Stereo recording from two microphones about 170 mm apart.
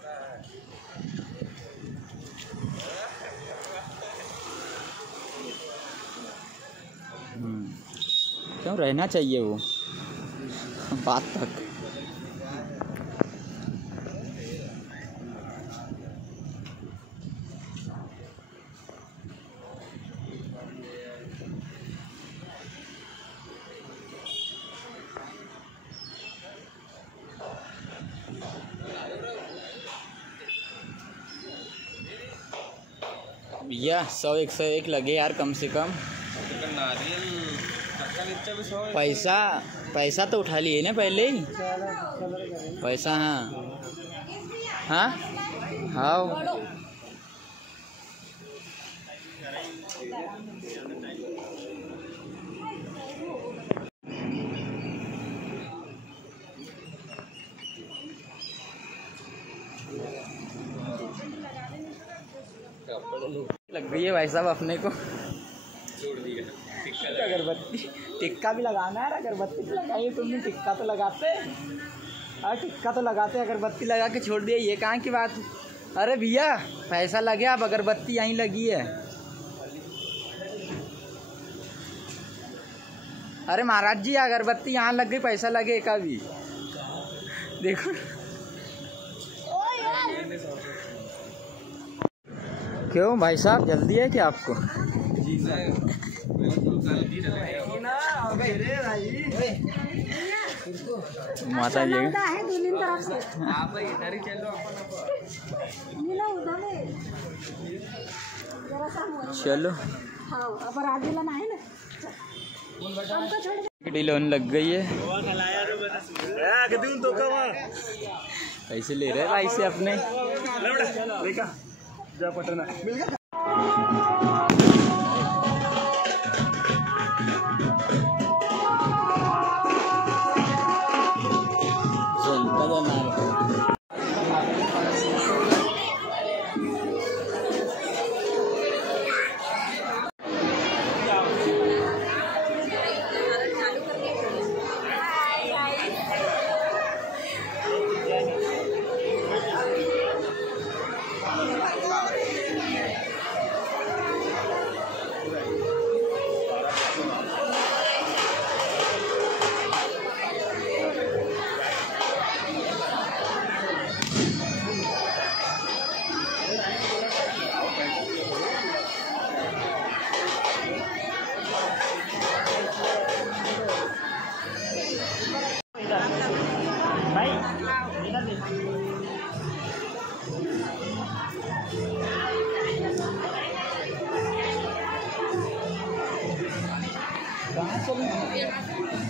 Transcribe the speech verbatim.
क्यों रहना चाहिए वो बात तक। भैया सौ एक सौ एक लगे यार कम से कम। पैसा पैसा तो उठा लिए ना पहले ही पैसा। हाँ हाँ हाँ लग गई है भाई साहब अपने को। छोड़ दिया अगरबत्ती टिक्का भी लगाना है। अगरबत्ती तो लगाइए तुमने, टिक्का तो लगाते अरे टिक्का तो लगाते अगरबत्ती लगा के छोड़ दिया, ये कहाँ की बात। अरे भैया पैसा लगे, अब अगरबत्ती यहीं लगी है। अरे महाराज जी अगरबत्ती यहाँ लग गई, पैसा लगे का भी देखो। क्यों भाई साहब जल्दी है क्या आपको? जी सर माता जी चलो लोन लग गई है। पैसे ले रहे भाई से अपने। कहाँ चले?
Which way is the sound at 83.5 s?
15° right (ahead or behind).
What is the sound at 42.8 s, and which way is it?
Speech, 35° right (ahead or behind).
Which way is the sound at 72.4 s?
10° right (ahead or behind).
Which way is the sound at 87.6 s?
5° right (ahead or behind).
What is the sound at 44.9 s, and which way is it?
Speech, 25° right (ahead or behind).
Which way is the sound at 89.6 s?
40° right (ahead or behind).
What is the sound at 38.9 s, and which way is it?
Speech, 40° right (ahead or behind).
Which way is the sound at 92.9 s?
15° left (ahead or behind).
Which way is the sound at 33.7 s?
35° right (ahead or behind).